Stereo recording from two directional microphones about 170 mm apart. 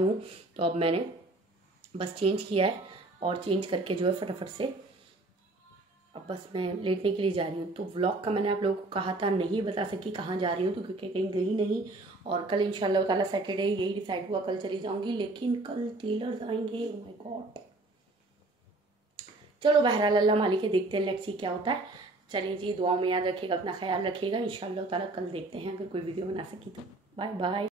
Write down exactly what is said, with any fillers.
हूँ, तो अब मैंने बस चेंज किया है और चेंज करके जो है फटाफट से अब बस मैं लेटने के लिए जा रही हूँ। तो व्लॉग का मैंने आप लोगों को कहा था नहीं बता सकी कहाँ जा रही हूँ, तो क्योंकि कहीं गई नहीं। और कल इंशाल्लाह ताला सैटरडे यही डिसाइड हुआ कल चली जाऊँगी, लेकिन कल टेलर्स आएंगे। ओह माय गॉड, चलो बहरहाल अल्लाह मालिक है, देखते हैं, लेट्स सी क्या होता है। चलिए जी, दुआओं में याद रखिएगा, अपना ख्याल रखिएगा। इंशाल्लाह ताला कल देखते हैं, अगर कोई वीडियो बना सकी तो। Bye bye.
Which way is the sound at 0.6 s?
30° right (ahead or behind).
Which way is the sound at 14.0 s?
30° right (ahead or behind).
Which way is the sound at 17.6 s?
25° right (ahead or behind).